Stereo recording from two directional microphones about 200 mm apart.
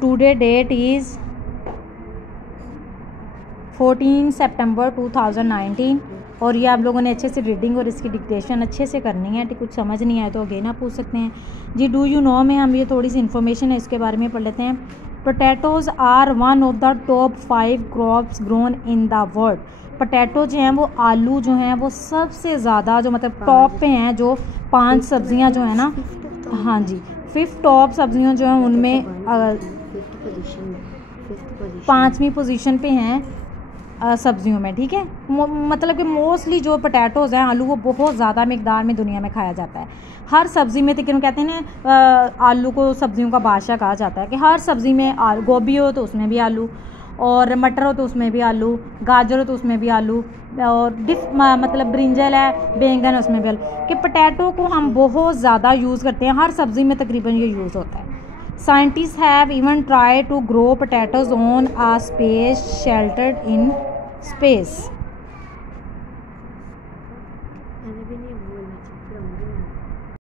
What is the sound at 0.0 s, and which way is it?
A woman's voice, 25° left (ahead or behind).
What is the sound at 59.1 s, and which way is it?
Speech, 20° left (ahead or behind).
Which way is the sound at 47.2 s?
5° left (ahead or behind).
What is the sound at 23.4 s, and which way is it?
A woman's voice, 15° left (ahead or behind).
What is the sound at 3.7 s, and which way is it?
A woman's voice, 15° left (ahead or behind).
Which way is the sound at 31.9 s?
10° left (ahead or behind).